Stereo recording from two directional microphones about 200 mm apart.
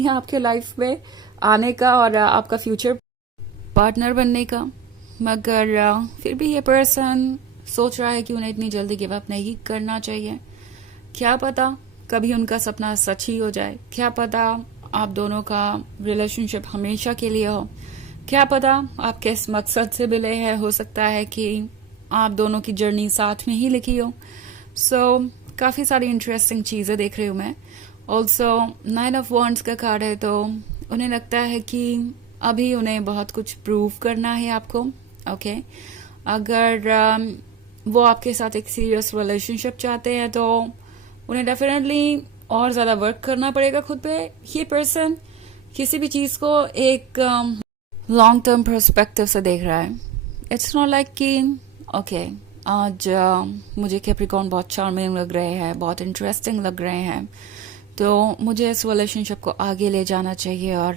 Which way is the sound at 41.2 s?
40° right (ahead or behind).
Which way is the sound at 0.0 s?
20° right (ahead or behind).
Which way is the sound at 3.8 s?
40° right (ahead or behind).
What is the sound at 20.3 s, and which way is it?
A woman's voice, 35° right (ahead or behind).